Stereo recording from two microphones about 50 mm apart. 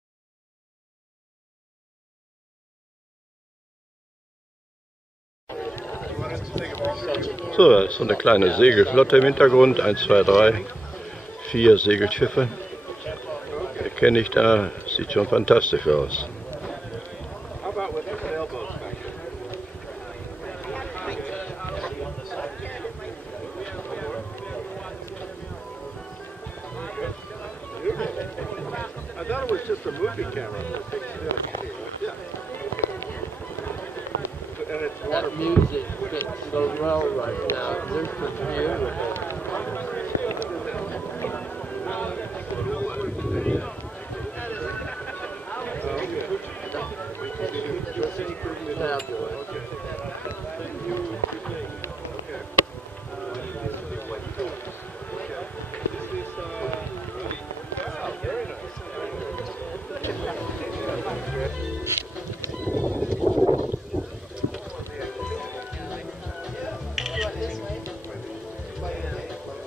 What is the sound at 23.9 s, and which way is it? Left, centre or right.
Boat, centre.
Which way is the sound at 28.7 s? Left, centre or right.
Left.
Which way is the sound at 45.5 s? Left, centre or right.
Left.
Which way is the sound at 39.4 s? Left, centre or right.
Left.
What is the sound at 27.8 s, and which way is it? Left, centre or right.
Music, left.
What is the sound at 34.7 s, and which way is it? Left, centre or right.
Speech, left.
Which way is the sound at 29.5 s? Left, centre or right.
Left.